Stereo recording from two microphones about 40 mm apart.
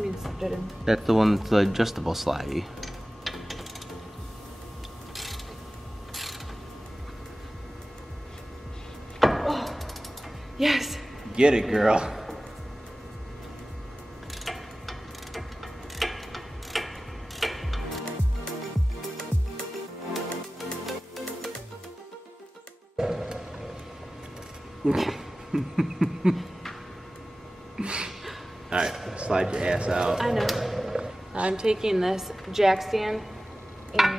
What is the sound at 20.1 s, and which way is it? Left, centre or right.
Music, centre.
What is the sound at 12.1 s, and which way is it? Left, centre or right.
Music, centre.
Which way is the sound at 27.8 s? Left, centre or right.
Right.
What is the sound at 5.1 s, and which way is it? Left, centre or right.
Mechanisms, centre.